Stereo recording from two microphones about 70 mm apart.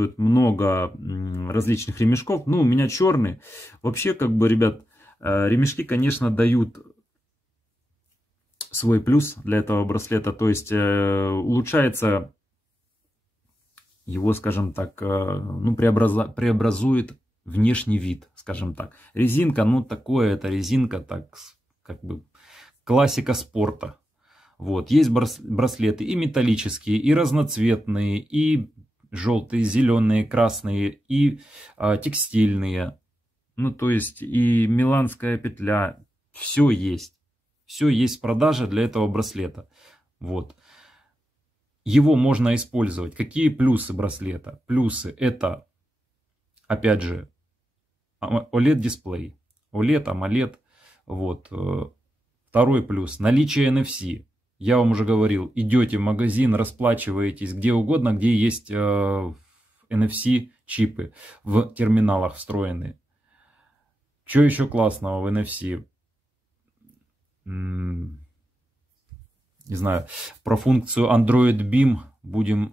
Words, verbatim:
много различных ремешков. Ну, у меня черный. Вообще, как бы, ребят, ремешки, конечно, дают свой плюс для этого браслета. То есть улучшается его, скажем так, ну, преобраза, преобразует внешний вид, скажем так. Резинка, ну, такое, это резинка, так, как бы, классика спорта. Вот, есть браслеты и металлические, и разноцветные, и желтые, зеленые, красные, и а, текстильные. Ну, то есть, и миланская петля. Все есть. Все есть в продаже для этого браслета. Вот. Его можно использовать. Какие плюсы браслета? Плюсы это, опять же, о лед дисплей. о лед, AMOLED. Вот. Второй плюс. Наличие эн эф си. Я вам уже говорил, идете в магазин, расплачиваетесь где угодно, где есть э, эн эф си чипы в терминалах встроенные. Что еще классного в эн эф си? М-м, не знаю, про функцию Android Beam будем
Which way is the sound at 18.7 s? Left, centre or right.
Left.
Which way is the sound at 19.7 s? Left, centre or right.
Centre.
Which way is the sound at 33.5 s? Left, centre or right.
Left.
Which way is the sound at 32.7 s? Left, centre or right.
Centre.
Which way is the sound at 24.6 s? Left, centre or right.
Centre.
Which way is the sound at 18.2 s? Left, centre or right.
Centre.